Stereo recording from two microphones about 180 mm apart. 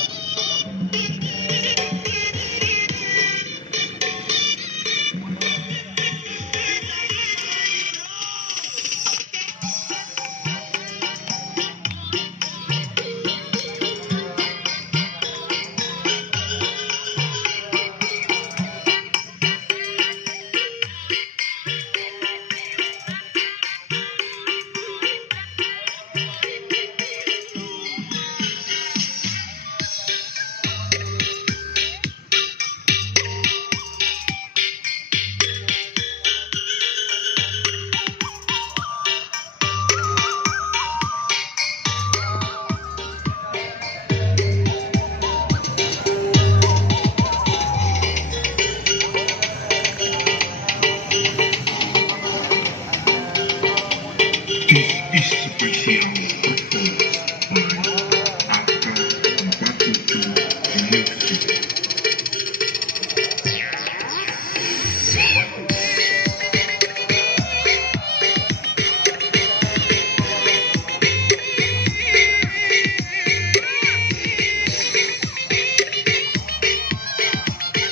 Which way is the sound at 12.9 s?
35° right (ahead or behind).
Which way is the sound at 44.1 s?
35° left (ahead or behind).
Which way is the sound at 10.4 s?
45° right (ahead or behind).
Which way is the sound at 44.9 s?
60° left (ahead or behind).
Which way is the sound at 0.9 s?
35° right (ahead or behind).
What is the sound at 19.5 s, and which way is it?
Music, 50° right (ahead or behind).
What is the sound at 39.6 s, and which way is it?
Music, 20° right (ahead or behind).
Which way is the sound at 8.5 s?
45° right (ahead or behind).